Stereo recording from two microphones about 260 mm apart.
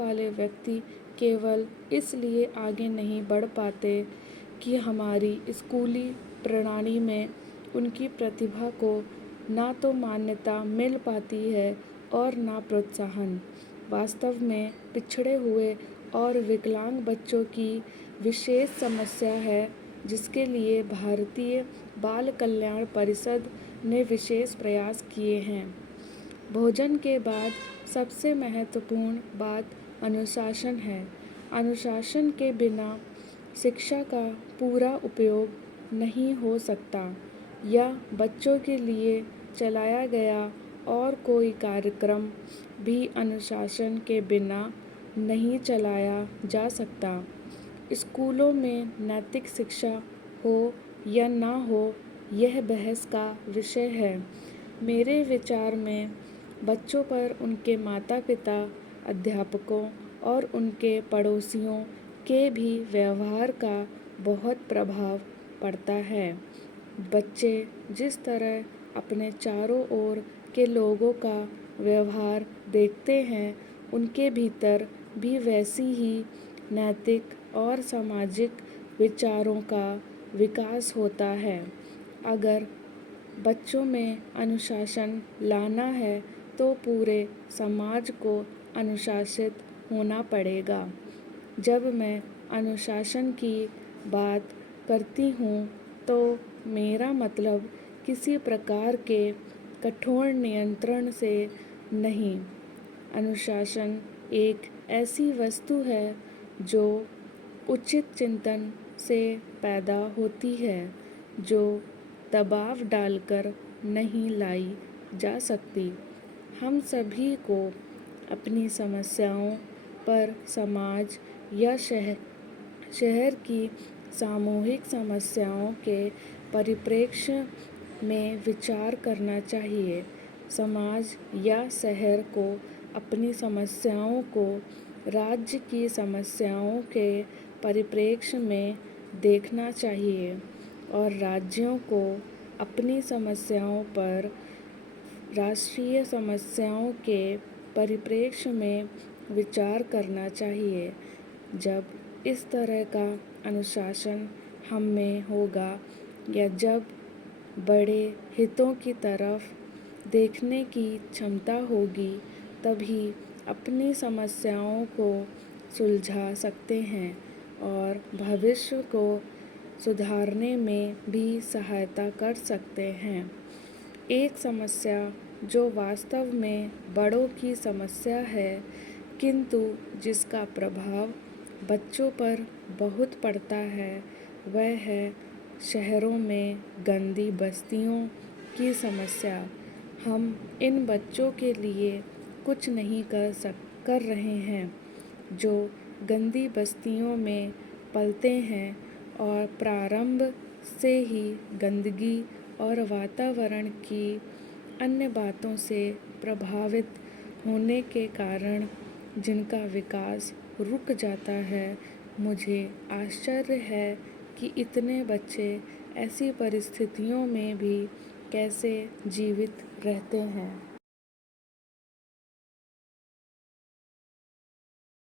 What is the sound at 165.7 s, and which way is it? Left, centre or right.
Speech, left.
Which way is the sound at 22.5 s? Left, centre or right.
Left.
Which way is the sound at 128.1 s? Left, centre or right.
Left.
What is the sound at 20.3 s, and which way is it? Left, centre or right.
Speech, left.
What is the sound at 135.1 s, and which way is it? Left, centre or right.
A woman's voice, left.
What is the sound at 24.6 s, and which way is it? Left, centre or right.
Speech, left.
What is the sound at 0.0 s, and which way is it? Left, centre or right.
A woman's voice, left.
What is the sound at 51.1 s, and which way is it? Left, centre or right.
Speech, left.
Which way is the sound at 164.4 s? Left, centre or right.
Left.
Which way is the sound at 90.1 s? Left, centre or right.
Left.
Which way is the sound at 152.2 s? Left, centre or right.
Left.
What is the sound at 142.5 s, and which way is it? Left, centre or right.
A woman's voice, left.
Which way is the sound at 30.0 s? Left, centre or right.
Left.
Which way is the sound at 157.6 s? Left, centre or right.
Left.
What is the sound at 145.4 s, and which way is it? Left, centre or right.
A woman's voice, left.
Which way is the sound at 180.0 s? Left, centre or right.
Left.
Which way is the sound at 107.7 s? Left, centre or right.
Left.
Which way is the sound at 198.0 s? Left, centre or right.
Left.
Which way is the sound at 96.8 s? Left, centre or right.
Left.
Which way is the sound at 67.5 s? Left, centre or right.
Left.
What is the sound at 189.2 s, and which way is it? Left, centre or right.
A woman's voice, left.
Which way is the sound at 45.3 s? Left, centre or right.
Left.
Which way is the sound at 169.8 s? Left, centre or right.
Left.